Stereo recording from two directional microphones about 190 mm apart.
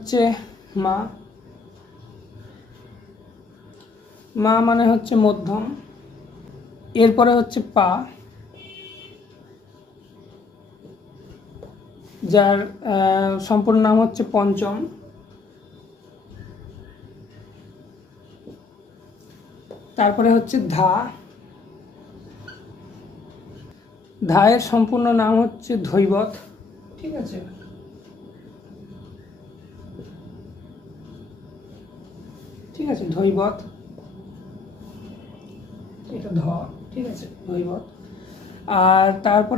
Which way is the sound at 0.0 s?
20° left (ahead or behind).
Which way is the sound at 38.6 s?
30° left (ahead or behind).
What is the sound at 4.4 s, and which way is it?
Speech, 20° left (ahead or behind).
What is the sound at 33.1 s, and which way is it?
Speech, 25° left (ahead or behind).